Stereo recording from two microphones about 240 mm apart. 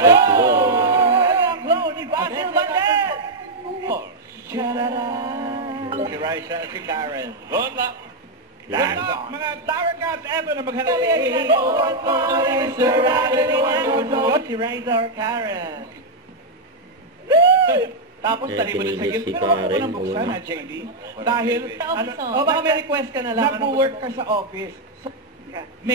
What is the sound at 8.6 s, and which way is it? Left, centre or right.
A man's voice, centre.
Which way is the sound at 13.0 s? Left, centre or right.
Centre.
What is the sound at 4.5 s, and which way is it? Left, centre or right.
Music, centre.